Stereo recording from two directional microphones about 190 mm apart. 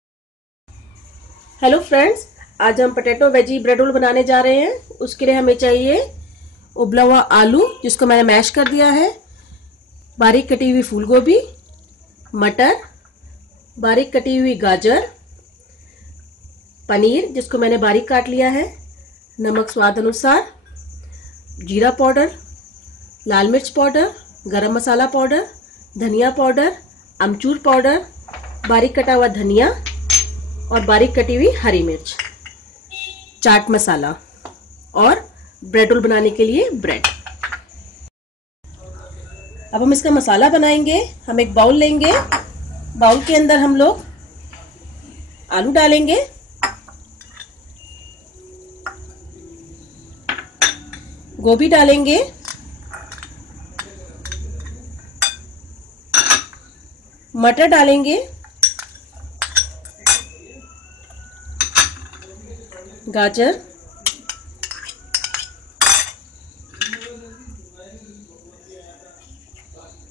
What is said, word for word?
Hello friends, आज हम potato veggie bread roll बनाने जा रहे हैं। उसके लिए हमें चाहिए उबला हुआ आलू, जिसको मैंने मैश कर दिया है, बारीक कटी हुई फूल गोभी, मटर, बारीक कटी हुई गाजर, पनीर जिसको मैंने बारीक काट लिया है, नमक स्वाद अनुसार, जीरा पाउडर, लाल मिर्च पाउडर, गरम मसाला पाउडर, धनिया पाउडर, अमचूर पाउडर, बारीक कटा हुआ धनिया और बारीक कटी हुई हरी मिर्च, चाट मसाला और ब्रेड रोल बनाने के लिए ब्रेड। अब हम इसका मसाला बनाएंगे। हम एक बाउल लेंगे, बाउल के अंदर हम लोग आलू डालेंगे, गोभी डालेंगे, मटर डालेंगे, गाजर,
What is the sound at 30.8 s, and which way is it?
Speech, 50° left (ahead or behind).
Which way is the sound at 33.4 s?
60° left (ahead or behind).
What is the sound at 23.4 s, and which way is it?
A woman's voice, 55° left (ahead or behind).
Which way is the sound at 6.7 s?
60° left (ahead or behind).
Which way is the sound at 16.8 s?
50° left (ahead or behind).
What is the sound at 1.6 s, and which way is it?
Speech, 40° left (ahead or behind).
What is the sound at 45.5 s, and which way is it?
A woman's voice, 40° left (ahead or behind).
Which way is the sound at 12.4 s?
55° left (ahead or behind).